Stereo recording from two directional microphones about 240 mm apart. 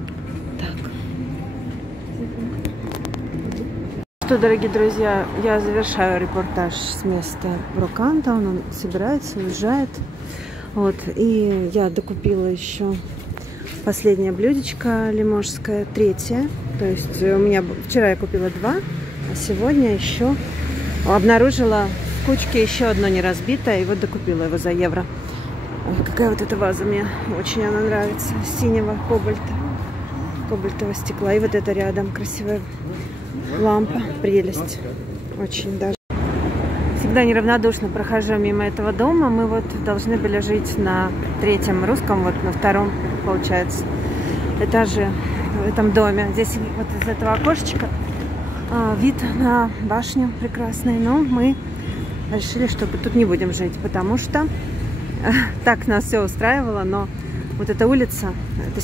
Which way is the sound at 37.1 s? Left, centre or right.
Centre.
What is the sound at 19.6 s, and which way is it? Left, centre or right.
Speech, centre.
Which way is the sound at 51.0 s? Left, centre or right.
Centre.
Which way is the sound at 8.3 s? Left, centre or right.
Centre.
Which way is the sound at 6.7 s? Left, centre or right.
Right.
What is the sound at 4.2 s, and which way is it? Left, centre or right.
Speech, centre.